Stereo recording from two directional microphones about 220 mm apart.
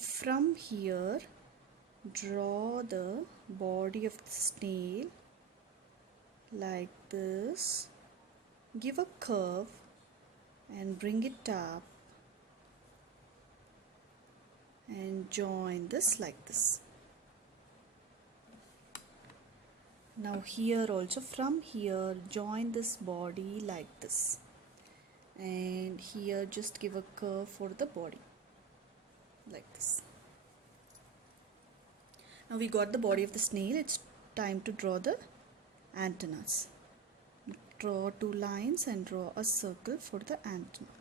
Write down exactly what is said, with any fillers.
From here, draw the body of the snail like this. Give a curve and bring it up and join this like this. Now here also, from here, join this body like this, and here just give a curve for the body like this. Now we got the body of the snail. It's time to draw the antennas. Draw two lines and draw a circle for the antenna.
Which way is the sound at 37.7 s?
40° right (ahead or behind).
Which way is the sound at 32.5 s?
55° right (ahead or behind).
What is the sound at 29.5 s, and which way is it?
A woman's voice, 45° right (ahead or behind).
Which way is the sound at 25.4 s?
40° right (ahead or behind).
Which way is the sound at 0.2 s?
45° right (ahead or behind).